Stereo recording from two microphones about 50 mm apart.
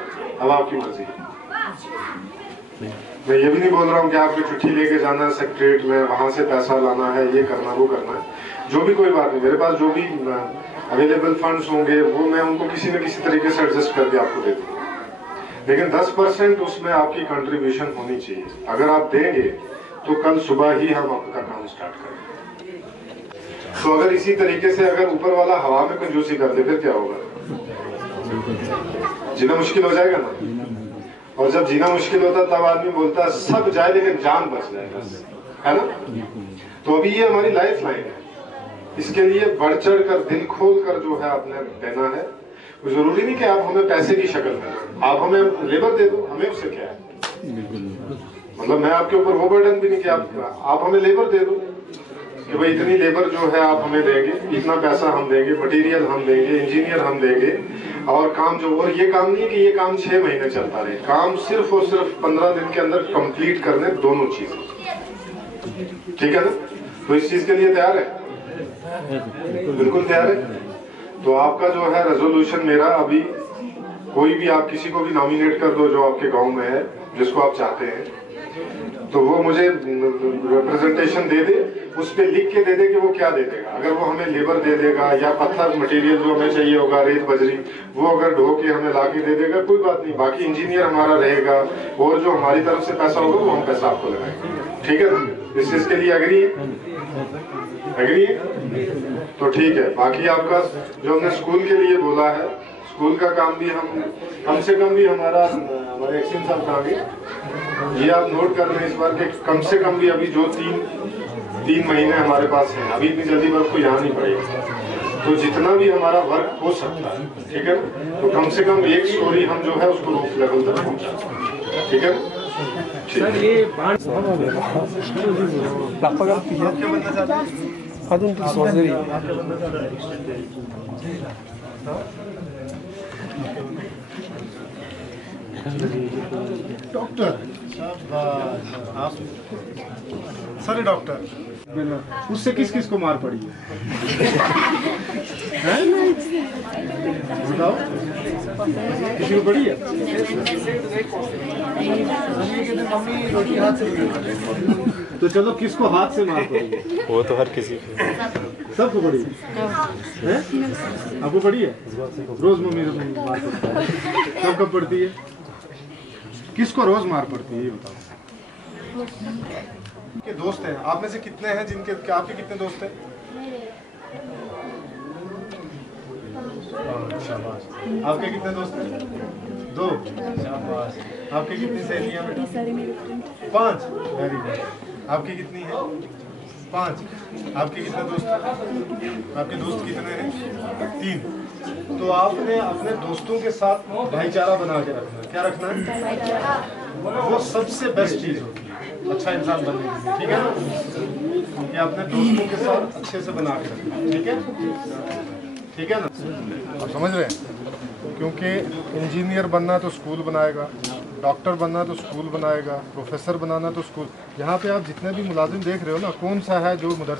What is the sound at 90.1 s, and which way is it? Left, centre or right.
A man's voice, right.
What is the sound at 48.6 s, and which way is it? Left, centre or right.
A man's voice, right.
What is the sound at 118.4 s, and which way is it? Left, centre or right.
A man's voice, right.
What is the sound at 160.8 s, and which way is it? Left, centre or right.
Speech, right.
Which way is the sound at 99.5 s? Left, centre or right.
Right.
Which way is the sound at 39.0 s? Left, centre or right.
Right.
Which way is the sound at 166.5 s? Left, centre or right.
Centre.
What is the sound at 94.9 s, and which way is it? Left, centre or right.
A man's voice, right.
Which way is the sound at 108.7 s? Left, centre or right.
Right.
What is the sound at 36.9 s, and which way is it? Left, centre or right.
A man's voice, right.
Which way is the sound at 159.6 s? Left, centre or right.
Centre.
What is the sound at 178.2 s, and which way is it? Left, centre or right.
A man's voice, centre.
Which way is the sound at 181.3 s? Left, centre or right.
Centre.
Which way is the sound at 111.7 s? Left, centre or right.
Centre.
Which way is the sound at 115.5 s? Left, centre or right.
Right.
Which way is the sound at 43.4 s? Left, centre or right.
Right.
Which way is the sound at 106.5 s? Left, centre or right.
Right.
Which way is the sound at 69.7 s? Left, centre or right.
Right.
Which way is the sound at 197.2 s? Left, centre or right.
Centre.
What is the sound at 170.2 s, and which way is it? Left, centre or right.
A man's voice, centre.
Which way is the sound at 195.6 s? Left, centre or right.
Centre.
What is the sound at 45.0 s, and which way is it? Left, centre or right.
A man's voice, right.